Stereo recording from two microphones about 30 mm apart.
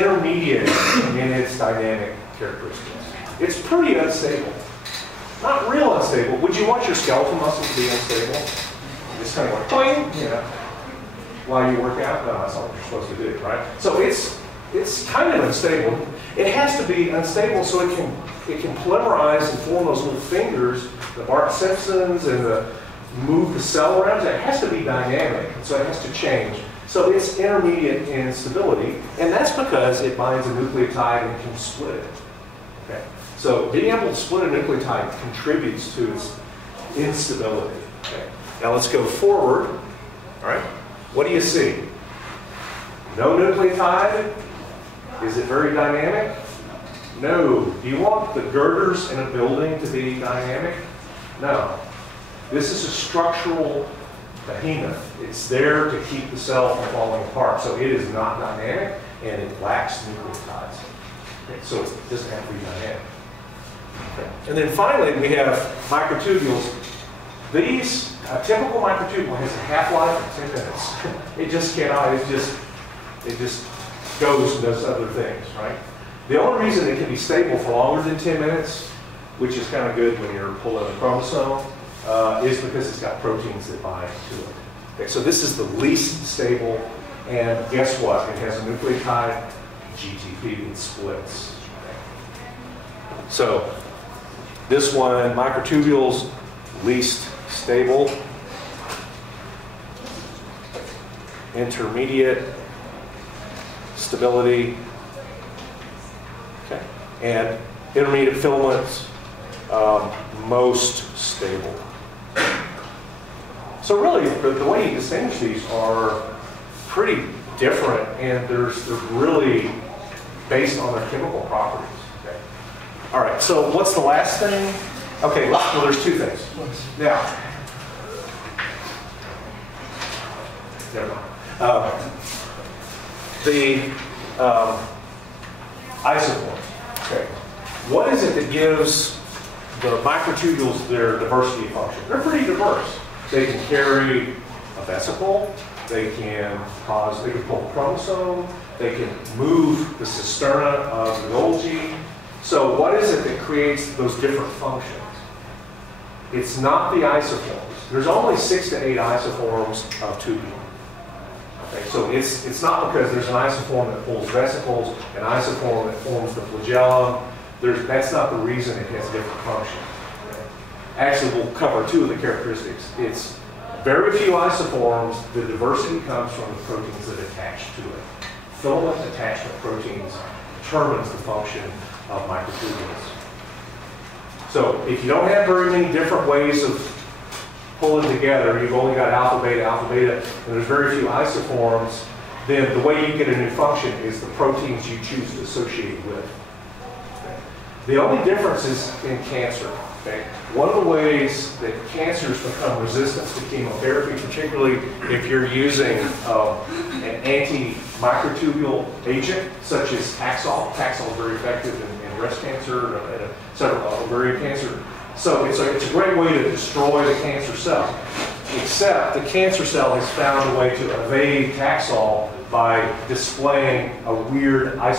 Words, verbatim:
intermediate in its dynamic characteristics. It's pretty unstable. Not real unstable. Would you want your skeletal muscles to be unstable? It's kind of like, boing, you know, while you work out? No, that's not what you're supposed to do, right? So it's it's kind of unstable. It has to be unstable so it can it can polymerize and form those little fingers, the Bart Simpsons, and the move the cell around. It has to be dynamic, so it has to change. So it's intermediate in stability, and that's because it binds a nucleotide and can split it. Okay. So being able to split a nucleotide contributes to its instability. Okay. Now let's go forward. All right. What do you see? No nucleotide. Is it very dynamic? No. Do you want the girders in a building to be dynamic? No. This is a structural behemoth. It's there to keep the cell from falling apart. So it is not dynamic, and it lacks nucleotides. Okay. So it doesn't have to be dynamic. Okay. And then finally, we have microtubules. These, a typical microtubule has a half-life of ten minutes. It just cannot, it just, it just goes and does other things, right? The only reason it can be stable for longer than ten minutes, which is kind of good when you're pulling a chromosome, uh, is because it's got proteins that bind to it. Okay, so this is the least stable, and guess what? It has a nucleotide, G T P, that splits. Okay. So this one, microtubules, least stable, intermediate stability, okay, and intermediate filaments, um, most stable. So really, the, the way you distinguish these are pretty different, and there's, they're really based on their chemical properties. Okay. All right, so what's the last thing? Okay, well, there's two things. Now, never mind. Uh, the um, isoforms. Okay. What is it that gives the microtubules their diversity of function? They're pretty diverse. They can carry a vesicle. They can cause, they can pull a chromosome. They can move the cisterna of the Golgi. So what is it that creates those different functions? It's not the isoforms. There's only six to eight isoforms of tubule. Okay, so it's, it's not because there's an isoform that pulls vesicles, an isoform that forms the flagellum. There's, that's not the reason it has different functions. Okay? Actually, we'll cover two of the characteristics. It's very few isoforms. The diversity comes from the proteins that attach to it. Filament attachment proteins determines the function of microtubules. So if you don't have very many different ways of pulling together, you've only got alpha, beta, alpha, beta, and there's very few isoforms, then the way you get a new function is the proteins you choose to associate with. Okay. The only difference is in cancer. Okay. One of the ways that cancers become resistant to chemotherapy, particularly if you're using uh, an anti-microtubule agent, such as Taxol. Taxol is very effective in, in breast cancer and uh, several uh, ovarian cancer. So it's a, it's a great way to destroy the cancer cell. Except the cancer cell has found a way to evade Taxol by displaying a weird isoform.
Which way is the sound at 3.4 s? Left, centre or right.
Centre.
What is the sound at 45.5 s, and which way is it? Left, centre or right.
Speech, centre.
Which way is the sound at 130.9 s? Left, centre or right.
Centre.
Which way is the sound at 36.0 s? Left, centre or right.
Centre.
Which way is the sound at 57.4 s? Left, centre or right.
Centre.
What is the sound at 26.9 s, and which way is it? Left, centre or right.
Speech, left.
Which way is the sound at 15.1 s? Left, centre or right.
Centre.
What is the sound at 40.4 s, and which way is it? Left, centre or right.
Speech, left.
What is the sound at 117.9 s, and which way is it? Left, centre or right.
Speech, centre.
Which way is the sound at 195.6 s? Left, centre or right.
Left.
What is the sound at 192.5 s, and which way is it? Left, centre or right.
A man's voice, centre.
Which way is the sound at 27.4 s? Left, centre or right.
Centre.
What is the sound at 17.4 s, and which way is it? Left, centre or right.
Speech, centre.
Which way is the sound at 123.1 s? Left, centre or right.
Left.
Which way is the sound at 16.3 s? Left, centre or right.
Left.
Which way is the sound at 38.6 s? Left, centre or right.
Left.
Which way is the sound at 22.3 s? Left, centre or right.
Centre.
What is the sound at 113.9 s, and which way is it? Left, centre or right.
A woman's voice, left.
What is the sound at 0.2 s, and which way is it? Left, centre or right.
Throat clearing, centre.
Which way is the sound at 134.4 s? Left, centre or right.
Left.